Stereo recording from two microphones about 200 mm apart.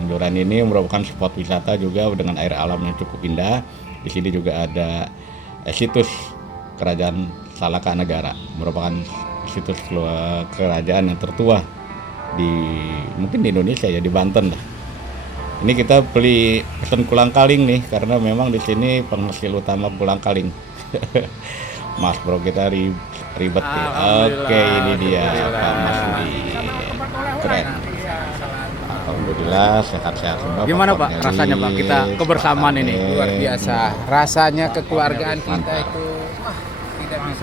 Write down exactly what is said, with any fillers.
Joran ini merupakan spot wisata juga dengan air alam yang cukup indah. Di sini juga ada eh, situs Kerajaan Salaka Negara, merupakan situs kerajaan yang tertua di mungkin di Indonesia ya, di Banten lah. Ini kita beli pesen kulang-kaling nih karena memang di sini penghasil utama kulang-kaling. Mas bro kita ribet ya. Oke ini dia Pak Mas Budi, keren. Alhamdulillah sehat-sehat semua. Gimana Pak, Pak rasanya Pak kita kebersamaan ini? Luar biasa. Rasanya kekeluargaan kita itu wah, tidak bisa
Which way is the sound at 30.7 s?
10° left (ahead or behind).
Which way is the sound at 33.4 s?
5° left (ahead or behind).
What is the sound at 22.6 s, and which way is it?
Speech, 40° right (ahead or behind).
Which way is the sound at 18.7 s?
40° right (ahead or behind).